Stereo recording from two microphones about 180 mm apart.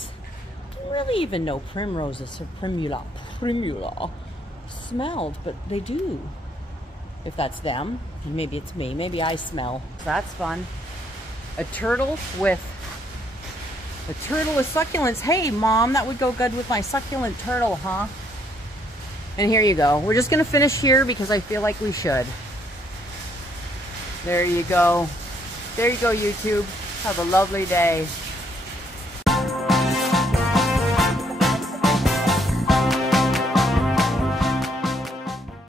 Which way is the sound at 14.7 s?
15° left (ahead or behind).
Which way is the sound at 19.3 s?
20° left (ahead or behind).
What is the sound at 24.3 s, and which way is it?
Speech, 15° left (ahead or behind).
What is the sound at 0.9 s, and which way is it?
Speech, 30° left (ahead or behind).